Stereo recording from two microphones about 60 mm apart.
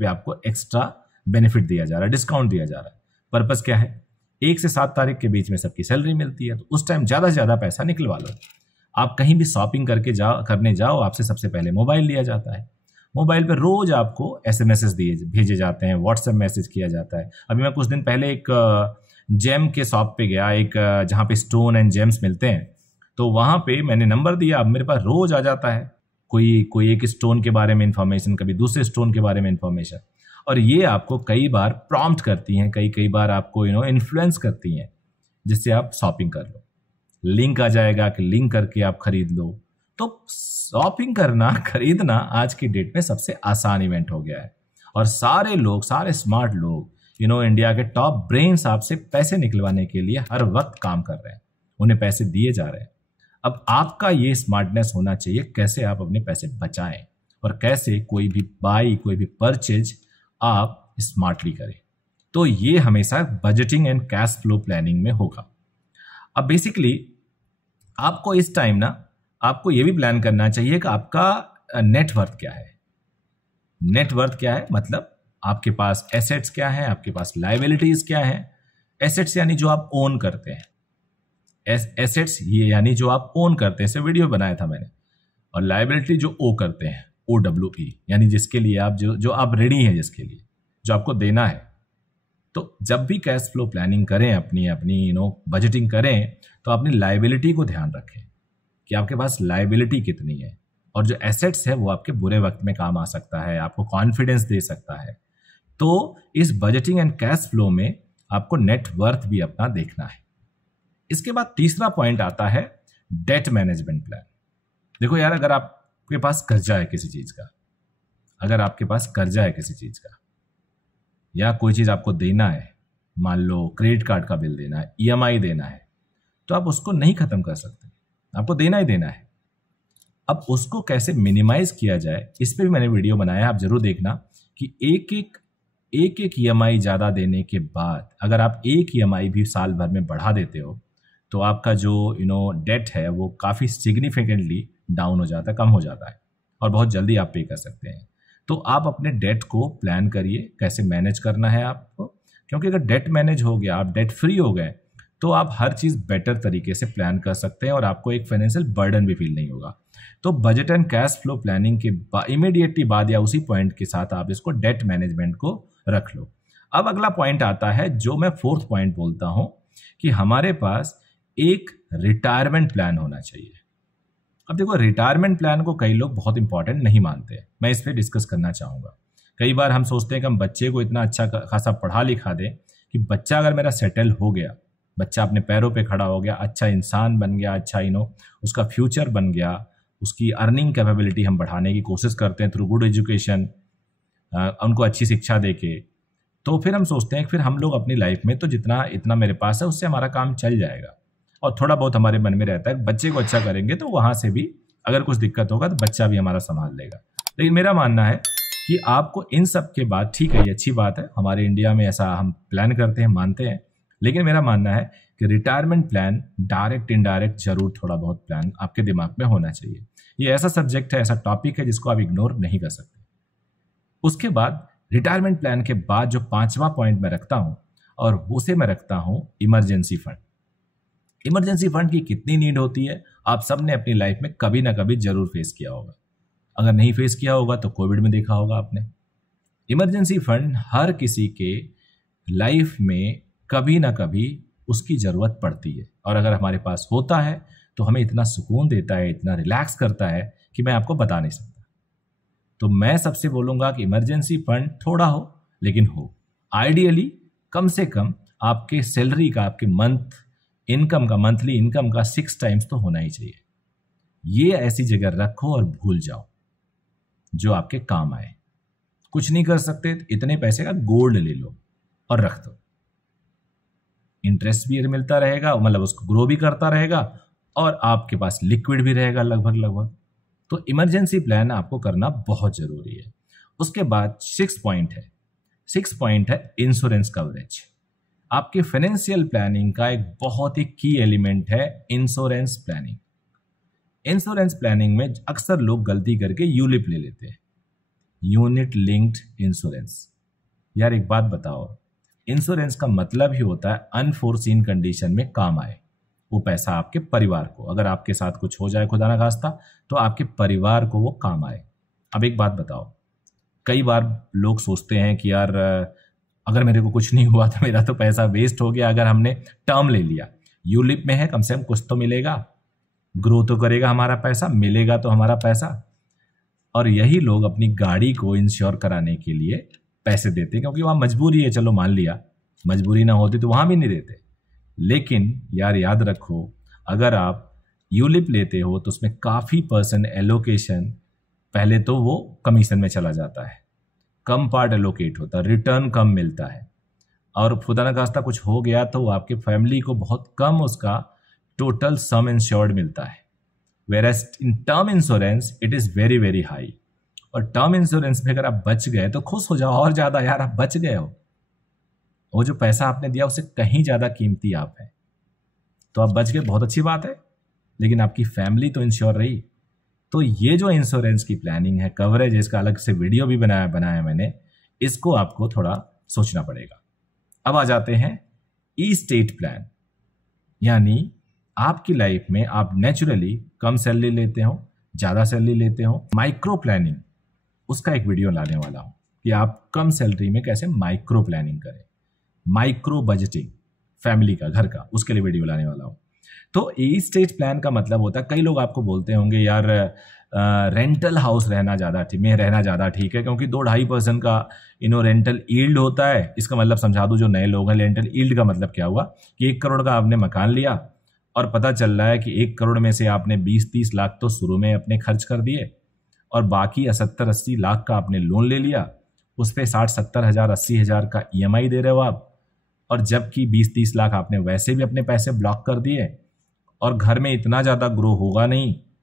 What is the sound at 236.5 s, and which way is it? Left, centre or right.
Speech, left.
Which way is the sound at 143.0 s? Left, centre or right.
Left.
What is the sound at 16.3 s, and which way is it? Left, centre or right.
Speech, left.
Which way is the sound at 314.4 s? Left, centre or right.
Left.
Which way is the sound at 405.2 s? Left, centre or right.
Left.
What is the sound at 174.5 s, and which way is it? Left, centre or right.
Speech, left.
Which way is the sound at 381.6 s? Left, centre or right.
Left.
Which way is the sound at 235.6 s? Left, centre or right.
Left.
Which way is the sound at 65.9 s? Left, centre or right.
Left.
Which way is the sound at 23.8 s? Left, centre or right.
Left.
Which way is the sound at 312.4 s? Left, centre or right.
Left.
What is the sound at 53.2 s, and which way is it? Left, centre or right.
Speech, left.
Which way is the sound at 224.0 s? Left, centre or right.
Left.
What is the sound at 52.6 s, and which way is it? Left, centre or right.
Speech, left.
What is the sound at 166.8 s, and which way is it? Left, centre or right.
Speech, left.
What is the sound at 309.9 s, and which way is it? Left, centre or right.
Speech, left.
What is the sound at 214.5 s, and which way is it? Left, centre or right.
Speech, left.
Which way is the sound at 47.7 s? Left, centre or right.
Left.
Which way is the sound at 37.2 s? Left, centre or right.
Left.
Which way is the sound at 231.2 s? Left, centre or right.
Left.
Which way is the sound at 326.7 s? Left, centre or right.
Left.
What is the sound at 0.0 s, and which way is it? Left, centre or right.
Speech, left.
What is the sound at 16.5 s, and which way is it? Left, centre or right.
Speech, left.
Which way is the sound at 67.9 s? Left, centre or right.
Left.